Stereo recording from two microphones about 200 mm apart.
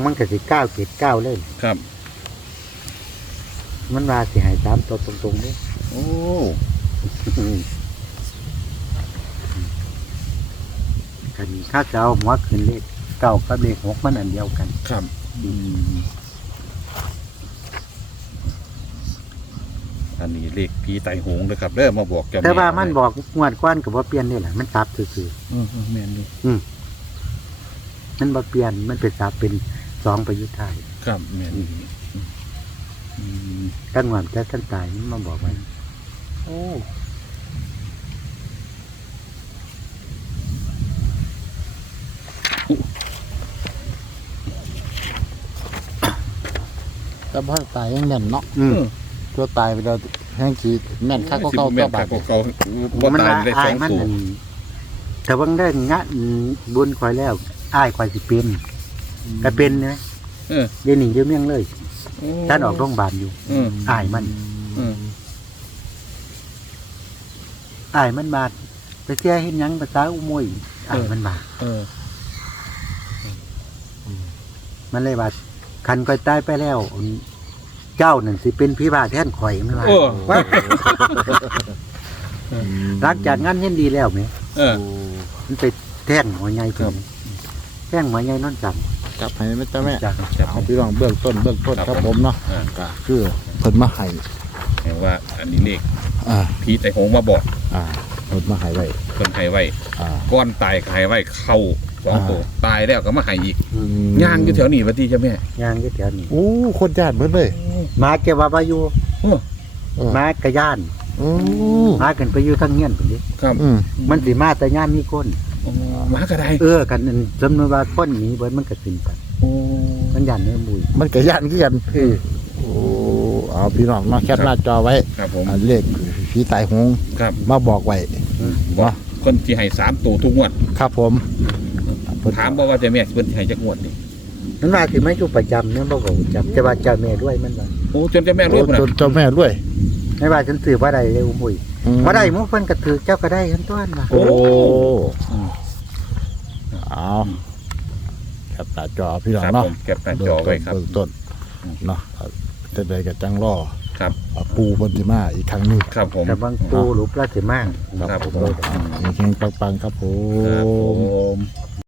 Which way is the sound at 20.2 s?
60° left (ahead or behind).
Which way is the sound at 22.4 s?
Centre (ahead or behind).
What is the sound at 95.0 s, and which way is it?
Speech, 60° left (ahead or behind).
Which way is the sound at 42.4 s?
55° left (ahead or behind).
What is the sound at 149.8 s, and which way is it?
Speech, 55° left (ahead or behind).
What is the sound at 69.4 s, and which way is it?
Speech, 5° left (ahead or behind).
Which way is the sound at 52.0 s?
50° left (ahead or behind).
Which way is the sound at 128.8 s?
55° left (ahead or behind).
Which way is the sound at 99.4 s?
60° left (ahead or behind).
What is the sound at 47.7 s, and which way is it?
Speech, 20° right (ahead or behind).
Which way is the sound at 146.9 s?
5° right (ahead or behind).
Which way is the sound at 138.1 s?
55° left (ahead or behind).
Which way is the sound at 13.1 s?
Centre (ahead or behind).